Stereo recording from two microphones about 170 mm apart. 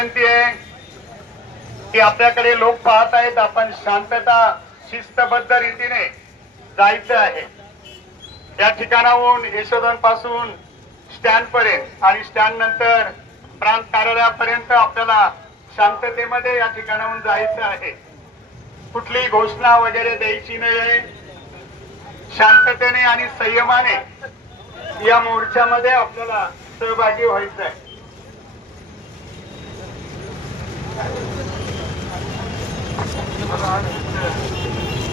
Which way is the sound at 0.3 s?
10° left (ahead or behind).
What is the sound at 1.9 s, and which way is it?
Speech, 10° left (ahead or behind).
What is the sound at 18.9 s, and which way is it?
Speech, 10° left (ahead or behind).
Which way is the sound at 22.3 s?
15° left (ahead or behind).